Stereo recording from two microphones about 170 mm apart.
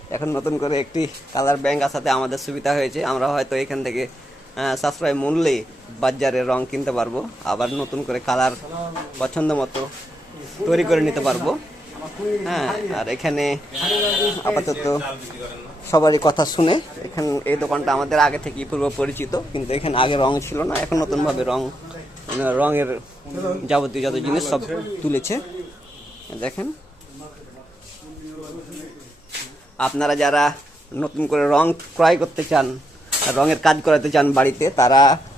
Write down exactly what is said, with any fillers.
এখন নতুন করে একটি কালার ব্যাংক আসাতে আমাদের সুবিধা হয়েছে, আমরা হয়তো এখান থেকে সাশ্রয় মূল্যে বাজারে রং কিনতে পারবো, আবার নতুন করে কালার পছন্দ মতো তৈরি করে নিতে পারবো। হ্যাঁ, আর এখানে আপাতত সবারই কথা শুনে এখানে এই দোকানটা আমাদের আগে থেকেই পূর্ব পরিচিত, কিন্তু এখানে আগে রং ছিল না, এখন নতুনভাবে রং রঙের যাবতীয় যত জিনিস সব তুলেছে। দেখেন, আপনারা যারা নতুন করে রং ক্রয় করতে চান, রঙের কাজ করাতে চান বাড়িতে, তারা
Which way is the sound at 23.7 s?
Centre (ahead or behind).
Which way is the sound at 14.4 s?
15° left (ahead or behind).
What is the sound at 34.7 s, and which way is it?
Speech, 20° left (ahead or behind).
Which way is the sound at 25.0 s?
15° left (ahead or behind).